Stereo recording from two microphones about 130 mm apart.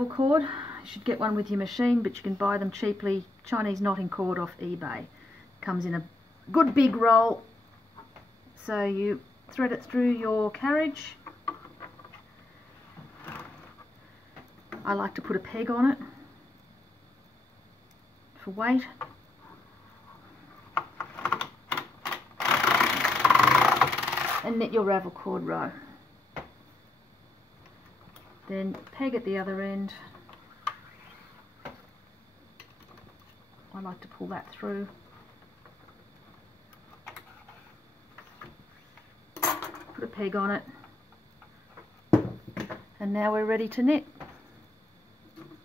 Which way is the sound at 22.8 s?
5° left (ahead or behind).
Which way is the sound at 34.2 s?
5° right (ahead or behind).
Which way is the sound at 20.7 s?
15° left (ahead or behind).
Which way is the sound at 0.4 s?
40° right (ahead or behind).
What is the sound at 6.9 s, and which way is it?
Speech, 5° left (ahead or behind).